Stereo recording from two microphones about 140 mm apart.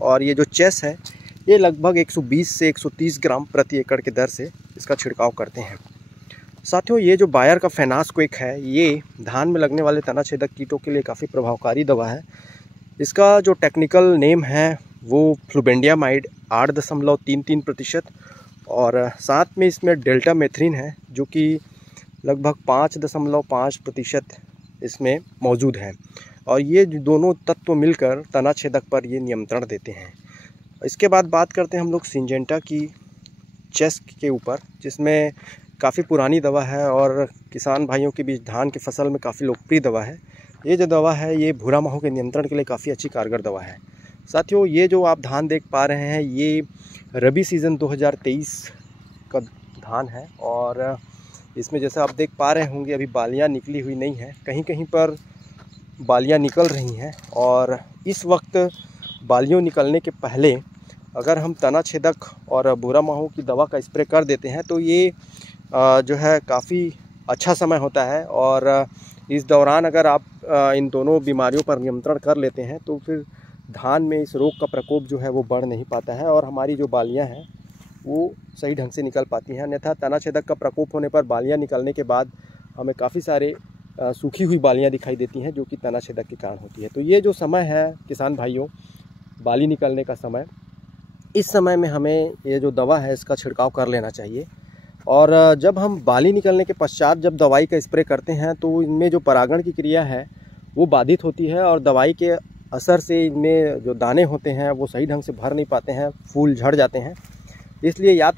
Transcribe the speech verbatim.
और ये जो चेस है ये लगभग एक सौ बीस से एक सौ तीस ग्राम प्रति एकड़ के दर से इसका छिड़काव करते हैं। साथियों, ये जो बायर का फेनास्क्विक है ये धान में लगने वाले तना छेदक कीटों के लिए काफ़ी प्रभावकारी दवा है। इसका जो टेक्निकल नेम है वो फ्लुबेंडियामाइड आठ दशमलव तीन तीन प्रतिशत और साथ में इसमें डेल्टा मेथ्रिन है जो कि लगभग पाँच दशमलव पाँच प्रतिशत इसमें मौजूद है और ये दोनों तत्व मिलकर तना छेदक पर ये नियंत्रण देते हैं। इसके बाद बात करते हैं हम लोग सिंजेंटा की चेस के ऊपर, जिसमें काफ़ी पुरानी दवा है और किसान भाइयों के बीच धान की फसल में काफ़ी लोकप्रिय दवा है। ये जो दवा है ये भूरा माहो के नियंत्रण के लिए काफ़ी अच्छी कारगर दवा है। साथियों, ये जो आप धान देख पा रहे हैं ये रबी सीज़न दो हज़ार तेईस का धान है और इसमें जैसे आप देख पा रहे होंगे अभी बालियाँ निकली हुई नहीं हैं, कहीं कहीं पर बालियाँ निकल रही हैं और इस वक्त बालियों निकलने के पहले अगर हम तना छेदक और भूरा माहो की दवा का स्प्रे कर देते हैं तो ये जो है काफ़ी अच्छा समय होता है और इस दौरान अगर आप इन दोनों बीमारियों पर नियंत्रण कर लेते हैं तो फिर धान में इस रोग का प्रकोप जो है वो बढ़ नहीं पाता है और हमारी जो बालियाँ हैं वो सही ढंग से निकल पाती हैं। अन्यथा तना छेदक का प्रकोप होने पर बालियाँ निकलने के बाद हमें काफ़ी सारे सूखी हुई बालियाँ दिखाई देती हैं जो कि तना छेदक के कारण होती है। तो ये जो समय है किसान भाइयों, बाली निकलने का समय, इस समय में हमें ये जो दवा है इसका छिड़काव कर लेना चाहिए। और जब हम बाली निकलने के पश्चात जब दवाई का स्प्रे करते हैं तो इनमें जो परागण की क्रिया है वो बाधित होती है और दवाई के असर से इनमें जो दाने होते हैं वो सही ढंग से भर नहीं पाते हैं, फूल झड़ जाते हैं। इसलिए या तो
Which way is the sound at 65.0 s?
25° left (ahead or behind).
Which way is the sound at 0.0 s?
15° left (ahead or behind).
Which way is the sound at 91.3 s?
15° left (ahead or behind).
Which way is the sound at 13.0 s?
10° left (ahead or behind).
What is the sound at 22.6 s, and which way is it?
Speech, 25° left (ahead or behind).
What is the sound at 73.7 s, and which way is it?
Speech, 20° left (ahead or behind).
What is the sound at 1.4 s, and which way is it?
Speech, 35° left (ahead or behind).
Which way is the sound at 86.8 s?
40° left (ahead or behind).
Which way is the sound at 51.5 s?
15° left (ahead or behind).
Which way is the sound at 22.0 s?
10° left (ahead or behind).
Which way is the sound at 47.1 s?
35° left (ahead or behind).